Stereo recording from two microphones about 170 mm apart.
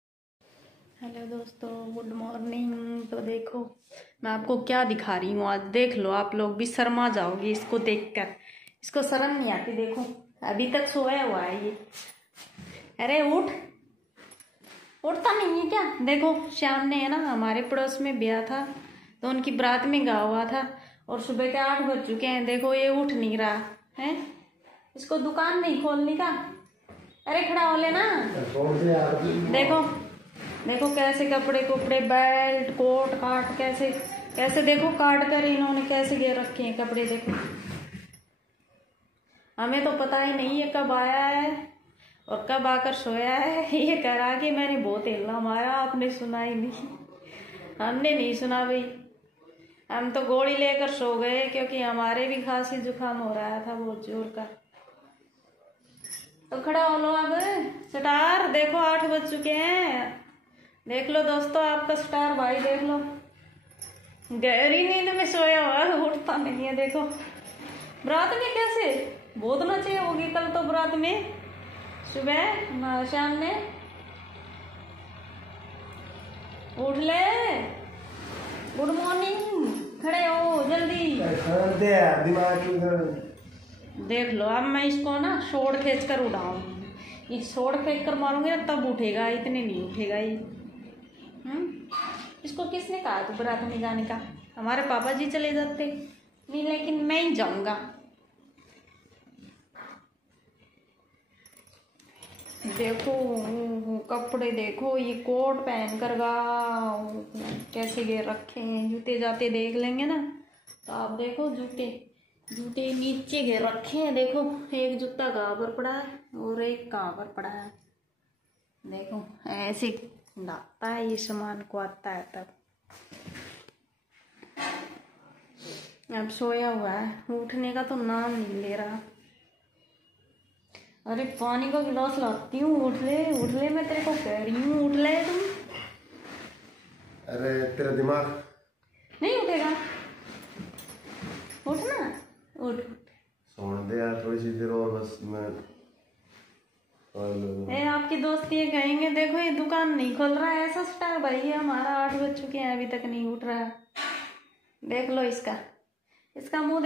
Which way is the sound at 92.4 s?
Centre (ahead or behind).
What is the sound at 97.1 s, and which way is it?
A woman's voice, centre (ahead or behind).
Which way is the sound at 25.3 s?
10° right (ahead or behind).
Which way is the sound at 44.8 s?
10° left (ahead or behind).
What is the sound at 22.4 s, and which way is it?
A woman's voice, centre (ahead or behind).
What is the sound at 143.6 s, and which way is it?
Speech, 25° right (ahead or behind).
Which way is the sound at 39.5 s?
10° left (ahead or behind).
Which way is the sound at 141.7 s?
5° left (ahead or behind).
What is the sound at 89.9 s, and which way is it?
A woman's voice, 10° left (ahead or behind).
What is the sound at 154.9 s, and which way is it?
A woman's voice, 10° left (ahead or behind).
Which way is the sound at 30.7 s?
15° left (ahead or behind).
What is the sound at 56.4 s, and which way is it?
A woman's voice, centre (ahead or behind).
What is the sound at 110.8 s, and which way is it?
Speech, 30° left (ahead or behind).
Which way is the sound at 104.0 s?
Centre (ahead or behind).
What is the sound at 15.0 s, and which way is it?
A woman's voice, 5° right (ahead or behind).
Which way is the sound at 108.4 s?
10° left (ahead or behind).